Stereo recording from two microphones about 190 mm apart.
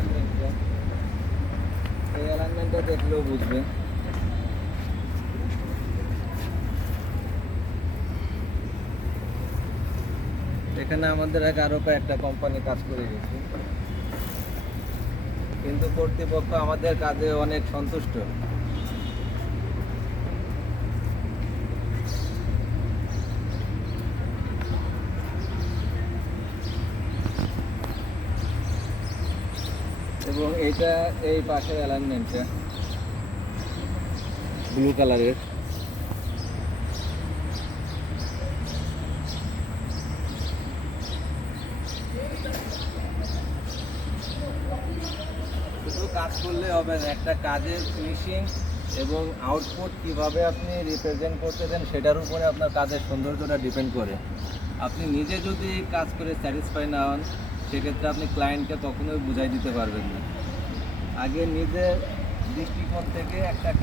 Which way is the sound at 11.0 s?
60° right (ahead or behind).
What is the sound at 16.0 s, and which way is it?
Speech, 5° right (ahead or behind).